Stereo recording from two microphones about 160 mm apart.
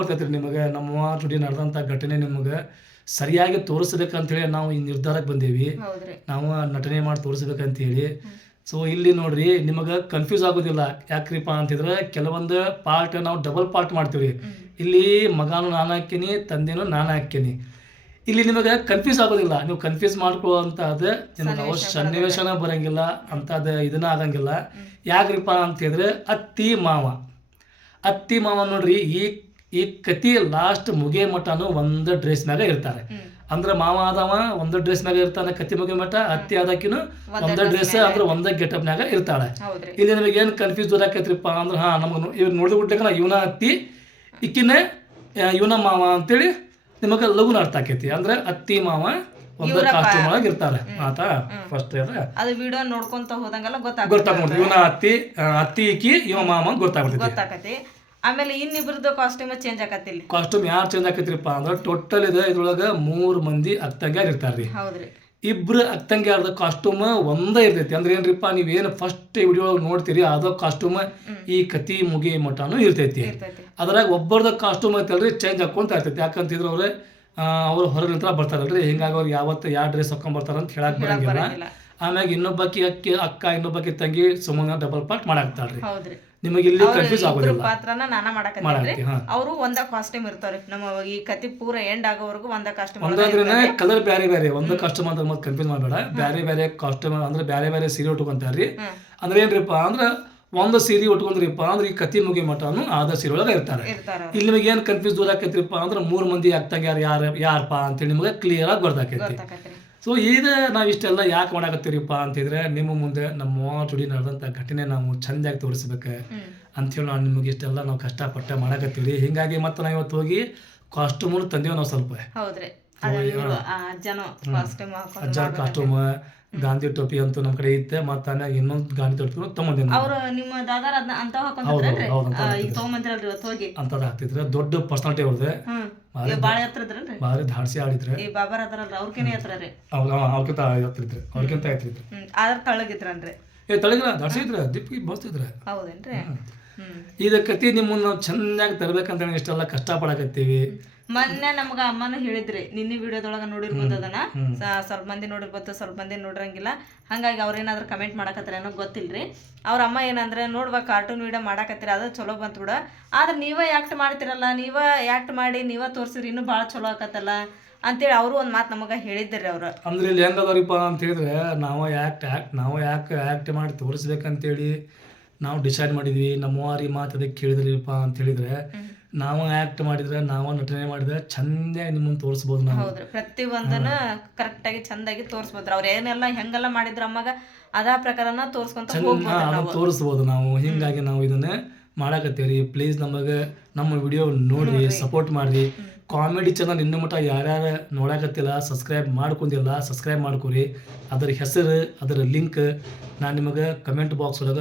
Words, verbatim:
ಹೇಳ್ತೀರಿ ನಿಮಗೆ ನಮ್ಮ ಜೋಡಿ ನಡೆದಂಥ ಘಟನೆ ನಿಮಗೆ ಸರಿಯಾಗಿ ತೋರಿಸ್ಬೇಕಂತೇಳಿ ನಾವು ಈ ನಿರ್ಧಾರಕ್ಕೆ ಬಂದೇವಿ. ನಾವು ನಟನೆ ಮಾಡಿ ತೋರಿಸ್ಬೇಕಂತೇಳಿ. ಸೊ ಇಲ್ಲಿ ನೋಡ್ರಿ ನಿಮಗೆ ಕನ್ಫ್ಯೂಸ್ ಆಗೋದಿಲ್ಲ. ಯಾಕ್ರಿಪ್ಪ ಅಂತಿದ್ರೆ ಕೆಲವೊಂದು ಪಾರ್ಟ್ ನಾವು ಡಬಲ್ ಪಾರ್ಟ್ ಮಾಡ್ತೀವಿ. ಇಲ್ಲಿ ಮಗನೂ ನಾನು ಹಾಕ್ತೀನಿ, ತಂದೆನೂ ನಾನು ಹಾಕ್ತೀನಿ. ಇಲ್ಲಿ ನಿಮಗೆ ಕನ್ಫ್ಯೂಸ್ ಆಗೋದಿಲ್ಲ. ನೀವು ಕನ್ಫ್ಯೂಸ್ ಮಾಡ್ಕೊಳ್ಳೋಂಥದ್ದು ನಿಮಗೆ ಅವಶ್ಯ ಸನ್ನಿವೇಶನ ಬರೋಂಗಿಲ್ಲ, ಅಂಥದ್ದು ಇದನ್ನ ಆಗಂಗಿಲ್ಲ. ಯಾಕ್ರಿಪ್ಪ ಅಂತಿದ್ರೆ ಅತ್ತಿ ಮಾವ ಅತ್ತಿ ಮಾವ ನೋಡ್ರಿ ಈ ಈ ಕತಿ ಲಾಸ್ಟ್ ಮುಗಿಯ ಮಟ್ಟನು ಒಂದು ಡ್ರೆಸ್ ಮ್ಯಾಗ ಇರ್ತಾರೆ. ಅಂದ್ರೆ ಮಾವ ಆದವ ಒಂದು ಡ್ರೆಸ್ ಮ್ಯಾಗ ಇರ್ತಾನೆ ಕತಿ ಮುಗಿಯ ಮಟ್ಟ, ಅತ್ತಿ ಆದಕಿನು ಒಂದು ಡ್ರೆಸ್ ಅಂದ್ರೆ ಒಂದೇ ಗೆಟಪ್ನಾಗ ಇರ್ತಾಳೆ. ಇಲ್ಲಿ ನಿಮಗೆ ಏನು ಕನ್ಫ್ಯೂಸ್ ದೂರಾಕೈತ್ರಿಪ್ಪ ಅಂದ್ರೆ ಹಾ ನಮಗೆ ಇವ್ರು ನೋಡಿದ ಬಿಟ್ಟೆ ಇವನ ಅತ್ತಿ ಇಕ್ಕಿನೇ ಇವನ ಮಾವ ಅಂತೇಳಿ ನಿಮಗೆ ಲಘುನ ಅರ್ಥ ಆಕೈತಿ. ಅಂದ್ರೆ ಅತ್ತಿ ಮಾವ ಒಂದು ಕಾಸ್ಟ್ಯೂಮ್ ಒಳಗೆ ಇರ್ತಾರೆ. ಆತಾ ಫಸ್ಟ್ ಅದು ವಿಡಿಯೋ ನೋಡ್ಕೊಂತ ಹೋದಂಗೆಲ್ಲ ಗೊತ್ತಾಗ್ಬಿಡ್ತದೆ. ಇವನ ಅತ್ತಿ ಅತ್ತಿ ಇಕ್ಕಿ ಇವ ಮಾವ ಅಂತ ಗೊತ್ತಾಗ್ಬಿಡ್ತೈತಿ. ಆಮೇಲೆ ಇನ್ನಿಬ್ರದ್ದು ಕಾಸ್ಟ್ಯೂಮ್ ಚೇಂಜ್ ಆಕತಿ. ಕಾಸ್ಟ್ಯೂಮ್ ಯಾರು ಚೇಂಜ್ ಆಕೈತ್ರಿಪ್ಪ ಅಂದ್ರೆ ಟೋಟಲ್ ಇದೆ ಇದ್ರೊಳಗೆ ಮೂರು ಮಂದಿ ಅಕ್ಕಂಗ್ಯಾರು ಇರ್ತಾರ್ರಿ. ಇಬ್ರು ಅಕ್ಕಂಗ್ಯಾರ್ದ ಕಾಸ್ಟ್ಯೂಮ್ ಒಂದೇ ಇರ್ತೈತಿ. ಅಂದ್ರೆ ಏನ್ರಿಪ್ಪ ನೀವೇನು ಫಸ್ಟ್ ವಿಡಿಯೋ ನೋಡ್ತೀರಿ ಅದೋ ಕಾಸ್ಟ್ಯೂಮ್ ಈ ಕತಿ ಮುಗಿ ಮಟ್ಟನು ಇರ್ತೈತಿ. ಅದ್ರಾಗ ಒಬ್ಬರದ ಕಾಸ್ಟ್ಯೂಮ್ ಐತಲ್ರಿ ಚೇಂಜ್ ಹಾಕೊಂತ ಇರ್ತೈತಿ. ಯಾಕಂತಿದ್ರು ಅವ್ರೆ ಅವ್ರು ಹೊರಗೆ ನಿಂತರ ಬರ್ತಾರಲ್ರಿ, ಹಿಂಗಾಗಿ ಅವ್ರು ಯಾವತ್ತು ಯಾವ ಡ್ರೆಸ್ ಹಾಕೊಂಡ್ ಬರ್ತಾರ ಅಂತ ಹೇಳಕ್ ಬರಂಗಿಲ್ಲ. ಆಮ್ಯಾಗ ಇನ್ನೊಬ್ಬಕಿ ಅಕ್ಕಿ ಅಕ್ಕ ಇನ್ನೊಬ್ಬಕಿ ತಂಗಿ ಸುಮ್ಮನೆ ಡಬಲ್ ಪಾರ್ಟ್ ಮಾಡಾಕ್ತಾಳ್ರಿ. ನಿಮಗೆ ಇಲ್ಲಿ ಕನ್ಫ್ಯೂಸ್ ಆಗೋದಿಲ್ಲ. ಪಾತ್ರನ ನಾನ ಮಾಡಕತ್ತೀನಿ. ಅವರು ಒಂದ ಕಾಸ್ಟ್ಯೂಮ್ ಇರ್ತಾರೆ. ನಮ್ಮ ಈ ಕತಿ ಪೂರ ಎಂಡ್ ಆಗೋವರೆಗೂ ಒಂದ ಕಾಸ್ಟ್ಯೂಮ್. ಒಂದಾದ್ರೇನೆ ಕಲರ್ ಬ್ಯಾರೆ ಬ್ಯಾರೆ ಒಂದ ಕಾಸ್ಟ್ಯೂಮ್ ಅಂತ ಮತ್ತೆ ಕನ್ಫ್ಯೂಸ್ ಮಾಡಬೇಡ. ಬ್ಯಾರೆ ಬ್ಯಾರೆ ಕಾಸ್ಟ್ಯೂಮ್ ಅಂದ್ರೆ ಬ್ಯಾರೆ ಬ್ಯಾರೆ ಸೀರೆ ಉಟ್ಕೊಂತಾರ್ರಿ. ಅಂದ್ರೆ ಏನ್ರಿಪ್ಪ ಅಂದ್ರೆ ಒಂದು ಸೀರೆ ಉಟ್ಕೊಂಡ್ರಿಪ್ಪ ಅಂದ್ರೆ ಈ ಕತಿ ಮುಗಿ ಮಟ್ಟನು ಆದ ಸೀರೆ ಒಳಗೆ ಇರ್ತಾರೆ. ಇಲ್ಲಿ ನಿಮಗೆ ಏನ್ ಕನ್ಫ್ಯೂಸ್ ದೂರ ಆಕೈತ್ರಿಪ್ಪ ಅಂದ್ರೆ ಮೂರ್ ಮಂದಿ ಆಗ್ತಂಗ ಯಾರು ಯಾರ ಯಾರಪ್ಪ ಅಂತೇಳಿ ನಿಮಗೆ ಕ್ಲಿಯರ್ ಆಗಿ ಗೊತ್ತಾಕೈತಿ. ಸೊ ಇದು ನಾವು ಇಷ್ಟೆಲ್ಲ ಯಾಕೆ ಮಾಡಾಕತ್ತೀರಿಪ್ಪ ಅಂತಿದ್ರೆ ನಿಮ್ಮ ಮುಂದೆ ನಮ್ಮ ಜೋಡಿ ನಡೆದಂಥ ಘಟನೆ ನಾವು ಚೆಂದಾಗಿ ತೋರಿಸ್ಬೇಕು ಅಂಥೇಳಿ ನಾವು ನಿಮಗೆ ಇಷ್ಟೆಲ್ಲ ನಾವು ಕಷ್ಟಪಟ್ಟ ಮಾಡಾಕತ್ತೀವಿ. ಹಿಂಗಾಗಿ ಮತ್ತೆ ನಾವು ಇವತ್ತು ಹೋಗಿ ಕಾಸ್ಟ್ಯೂಮ್ ತಂದೇವು ನಾವು ಸ್ವಲ್ಪ. ಕಾಸ್ಟ್ಯೂಮ್ ಗಾಂಧಿ ಟೋಪಿ ಅಂತೂ ನಮ್ಮ ಕಡೆ ಐತೆ. ಮತ್ತೆ ಇನ್ನೊಂದು ಗಾಂಧಿ ಟೋಪಿ ತಗೊಂಡೇನು ಅಂತ ಹಾಕ್ತಿದ್ರೆ ದೊಡ್ಡ ಪರ್ಸನಾಲಿಟಿ ಅವ್ರದ್ದು. ಭಾರಿ ಧಾಡ್ಸಿ ಆಡಿದ್ರೆ ಅವ್ರಕಿಂತ ಎತ್ತರಿದ್ರೆ ಅವ್ರಕಿಂತ ಎತ್ತರಿದ್ರೆ ಏ ತಳಗಿರ ಧಾಡ್ಸಿದ್ರೆ ದಿಪ್ಪಿಗೆ ಬಸ್ತಿದ್ರೆ. ಇದ ಕತಿ ನಿಮ್ಮನ್ನ ನಾವು ಚೆನ್ನಾಗಿ ತರಬೇಕಂತ ಇಷ್ಟೆಲ್ಲ ಕಷ್ಟಪಡಕತ್ತೀವಿ. ಮೊನ್ನೆ ನಮ್ಗ ಅಮ್ಮನು ಹೇಳಿದ್ರಿ, ನಿನ್ನೆ ವಿಡಿಯೋದೊಳಗ ನೋಡಿರ್ಬೋದು. ಅದನ್ನ ಸ್ವಲ್ಪ ಮಂದಿ ನೋಡಿರ್ಬೋದು, ಸ್ವಲ್ಪ ಮಂದಿ ನೋಡಿರಂಗಿಲ್ಲ. ಹಂಗಾಗಿ ಅವ್ರೇನಾದ್ರು ಕಮೆಂಟ್ ಮಾಡಕತ್ತಾರ ಏನೋ ಗೊತ್ತಿಲ್ರಿ. ಅವ್ರ ಅಮ್ಮ ಏನಂದ್ರೆ ನೋಡ್ವಾ ಕಾರ್ಟೂನ್ ವಿಡಿಯೋ ಮಾಡಾಕತ್ತೀರ ಅದು ಚಲೋ ಬಂತು ಬಿಡ, ಆದ್ರೆ ನೀವೇ ಆಕ್ಟ್ ಮಾಡ್ತಿರಲ್ಲ, ನೀವ ಆಕ್ಟ್ ಮಾಡಿ ನೀವ ತೋರ್ಸಿರಿ ಇನ್ನೂ ಭಾಳ ಚಲೋ ಆಕತ್ತಲ್ಲ ಅಂತೇಳಿ ಅವರು ಒಂದ್ ಮಾತು ನಮಗ ಹೇಳಿದ್ರಿ. ಅವ್ರು ಅಂದ್ರೆ ಇಲ್ಲಿ ಹೆಂಗದವ್ರಿಪ್ಪ ಅಂತ ಹೇಳಿದ್ರೆ ನಾವು ಯಾಕೆ ಆಕ್ಟ್ ನಾವು ಯಾಕೆ ಆಕ್ಟ್ ಮಾಡಿ ತೋರಿಸ್ಬೇಕಂತೇಳಿ ನಾವು ಡಿಸೈಡ್ ಮಾಡಿದ್ವಿ. ನಮ್ಮವಾರಿ ಮಾತು ಅದಕ್ಕೆ ಕೇಳಿದ್ರಿಪ್ಪ ಅಂತ ಹೇಳಿದ್ರೆ ನಾವು ಆಕ್ಟ್ ಮಾಡಿದ್ರೆ ನಾವು ನಟನೆ ಮಾಡಿದ್ರೆ ಚಂದಾಗಿ ನಿಮ್ಮನ್ನ ತೋರಿಸ್ಬೋದು. ನಾವು ಪ್ರತಿಯೊಂದನ್ನ ಕರೆಕ್ಟ್ ಆಗಿ ಚಂದಾಗಿ ತೋರಿಸ್ಬೋದು. ಅವ್ರು ಏನೆಲ್ಲ ಹೆಂಗೆಲ್ಲ ಮಾಡಿದ್ರ ಅಮ್ಮಾಗ ಅದ ಪ್ರಕಾರನ ತೋರಿಸ್ಕೊಂತ ತೋರಿಸ್ಬೋದು ನಾವು. ಹಿಂಗಾಗಿ ನಾವು ಇದನ್ನ ಮಾಡಾಕತ್ತೀವಿ. ಪ್ಲೀಸ್ ನಮಗೆ ನಮ್ಮ ವಿಡಿಯೋ ನೋಡ್ರಿ, ಸಪೋರ್ಟ್ ಮಾಡ್ರಿ. ಕಾಮಿಡಿ ಚಾನಲ್ ಇನ್ನೂ ಮಟ್ಟ ಯಾರ್ಯಾರು ನೋಡಾಕತ್ತಿಲ್ಲ, ಸಬ್ಸ್ಕ್ರೈಬ್ ಮಾಡ್ಕೊಂಡಿಲ್ಲ, ಸಬ್ಸ್ಕ್ರೈಬ್ ಮಾಡ್ಕೊರಿ. ಅದರ ಹೆಸರು ಅದರ ಲಿಂಕ್ ನಾನು ನಿಮಗೆ ಕಮೆಂಟ್ ಬಾಕ್ಸ್ ಒಳಗೆ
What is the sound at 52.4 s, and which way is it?
A woman's voice, 5° right (ahead or behind).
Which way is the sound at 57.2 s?
10° right (ahead or behind).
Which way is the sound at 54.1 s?
25° left (ahead or behind).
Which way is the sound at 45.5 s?
25° left (ahead or behind).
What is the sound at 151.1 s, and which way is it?
A woman's voice, centre (ahead or behind).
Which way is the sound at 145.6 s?
10° right (ahead or behind).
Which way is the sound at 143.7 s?
25° left (ahead or behind).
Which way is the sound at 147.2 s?
20° left (ahead or behind).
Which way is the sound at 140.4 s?
30° left (ahead or behind).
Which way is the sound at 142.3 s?
5° right (ahead or behind).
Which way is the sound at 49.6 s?
5° right (ahead or behind).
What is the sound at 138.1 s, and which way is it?
A woman's voice, 5° right (ahead or behind).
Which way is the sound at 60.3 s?
25° left (ahead or behind).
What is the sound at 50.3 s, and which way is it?
Speech, 25° left (ahead or behind).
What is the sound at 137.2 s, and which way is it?
Speech, 25° left (ahead or behind).